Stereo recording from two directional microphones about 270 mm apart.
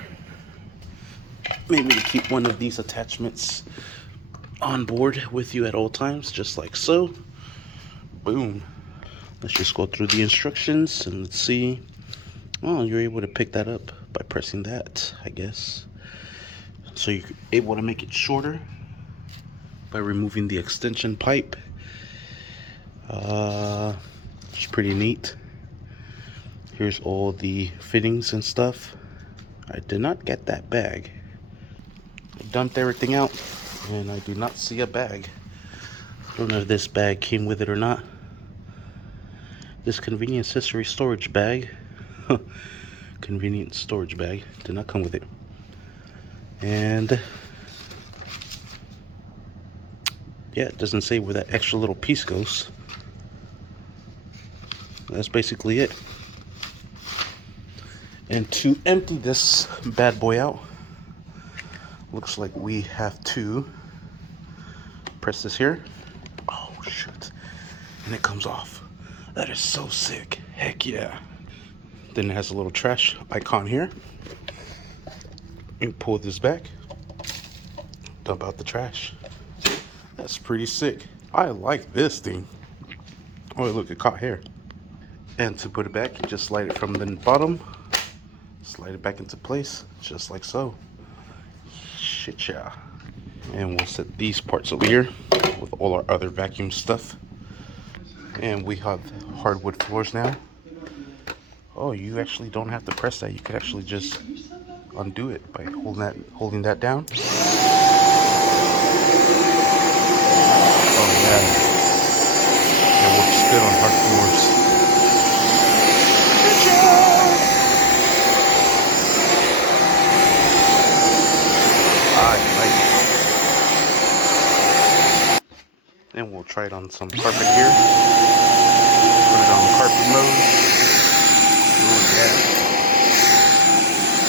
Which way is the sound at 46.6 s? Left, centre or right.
Centre.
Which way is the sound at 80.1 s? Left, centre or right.
Centre.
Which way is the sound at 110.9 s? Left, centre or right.
Left.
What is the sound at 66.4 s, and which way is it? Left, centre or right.
Whispering, centre.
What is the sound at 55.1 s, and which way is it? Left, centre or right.
Speech, centre.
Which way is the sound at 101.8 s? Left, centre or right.
Centre.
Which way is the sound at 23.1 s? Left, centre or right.
Right.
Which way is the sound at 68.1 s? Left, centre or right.
Centre.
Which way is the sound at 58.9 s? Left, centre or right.
Centre.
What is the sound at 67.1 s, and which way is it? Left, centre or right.
Vehicle, centre.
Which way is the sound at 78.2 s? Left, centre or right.
Centre.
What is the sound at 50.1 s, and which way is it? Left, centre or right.
Speech, centre.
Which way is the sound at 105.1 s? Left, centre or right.
Centre.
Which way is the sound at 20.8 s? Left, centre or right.
Right.